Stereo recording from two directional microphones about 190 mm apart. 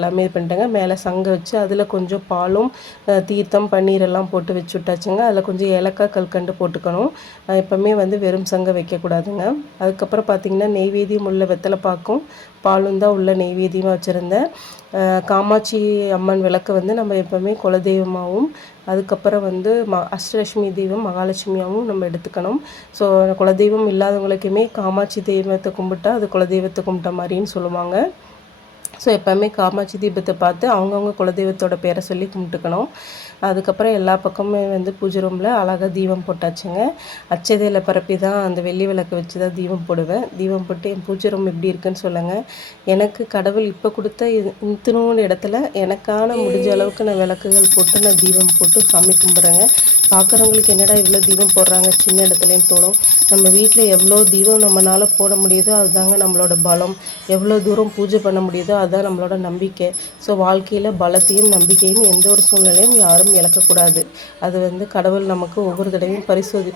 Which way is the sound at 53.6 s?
20° left (ahead or behind).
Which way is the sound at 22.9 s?
15° left (ahead or behind).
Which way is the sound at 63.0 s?
20° left (ahead or behind).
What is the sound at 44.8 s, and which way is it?
Speech, 20° left (ahead or behind).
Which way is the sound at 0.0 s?
20° left (ahead or behind).